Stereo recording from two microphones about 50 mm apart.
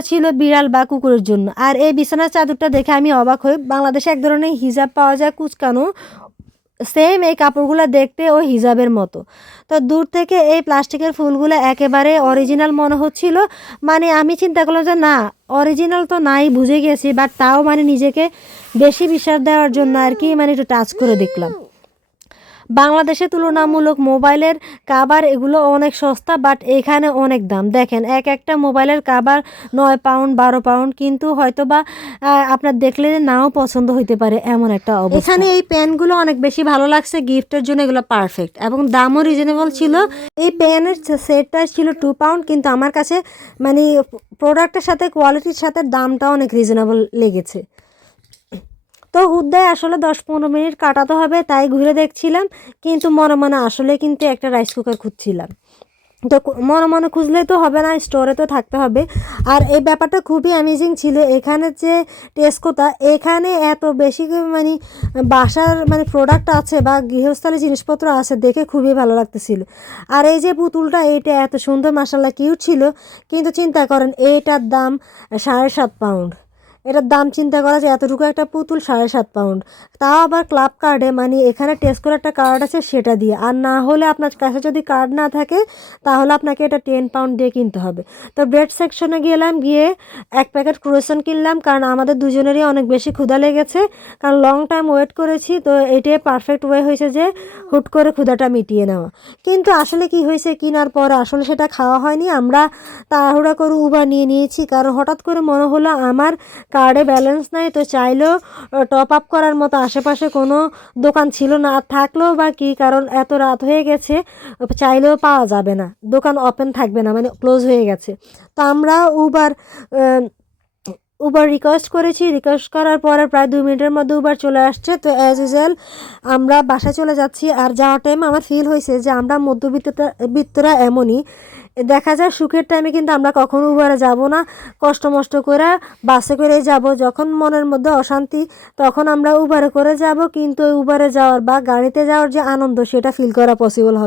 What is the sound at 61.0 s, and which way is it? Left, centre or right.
Speech, left.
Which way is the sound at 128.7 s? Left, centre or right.
Left.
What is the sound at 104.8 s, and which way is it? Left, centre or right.
Speech, left.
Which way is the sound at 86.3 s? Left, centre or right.
Left.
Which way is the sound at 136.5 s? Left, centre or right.
Left.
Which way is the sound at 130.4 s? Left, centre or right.
Left.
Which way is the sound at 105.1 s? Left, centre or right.
Left.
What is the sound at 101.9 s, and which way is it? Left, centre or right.
Speech, left.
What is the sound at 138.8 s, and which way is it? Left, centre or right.
Speech, left.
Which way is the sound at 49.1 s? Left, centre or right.
Left.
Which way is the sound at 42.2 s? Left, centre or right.
Left.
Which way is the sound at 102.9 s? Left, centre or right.
Left.